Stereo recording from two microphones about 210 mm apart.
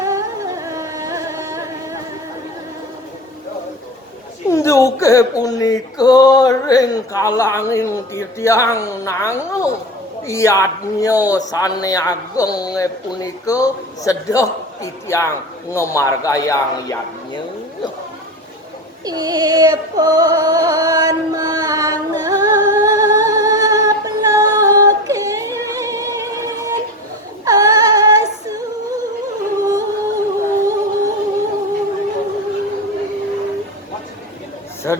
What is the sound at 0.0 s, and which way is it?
Carnatic music, 15° right (ahead or behind).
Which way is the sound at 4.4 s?
15° left (ahead or behind).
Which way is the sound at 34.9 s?
10° left (ahead or behind).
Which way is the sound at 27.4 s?
15° right (ahead or behind).